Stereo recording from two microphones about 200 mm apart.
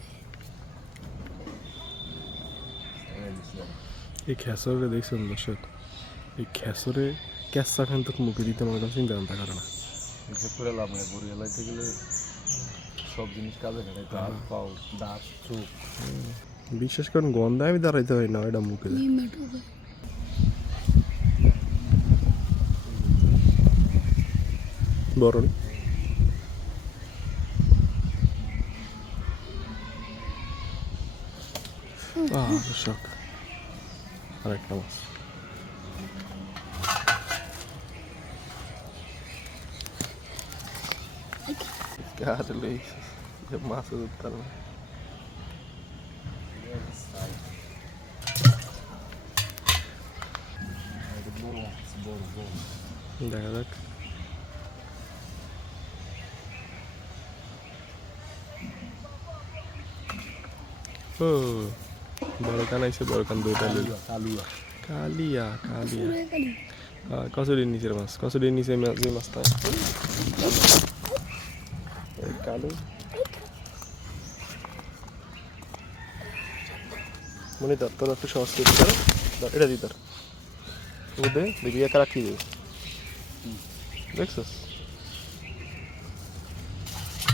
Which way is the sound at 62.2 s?
20° right (ahead or behind).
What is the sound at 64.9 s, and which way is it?
Speech, centre (ahead or behind).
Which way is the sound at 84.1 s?
Centre (ahead or behind).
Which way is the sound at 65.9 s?
50° right (ahead or behind).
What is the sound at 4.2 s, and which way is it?
Speech, 5° left (ahead or behind).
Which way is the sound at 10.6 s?
10° right (ahead or behind).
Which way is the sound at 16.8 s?
15° left (ahead or behind).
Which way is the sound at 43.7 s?
Centre (ahead or behind).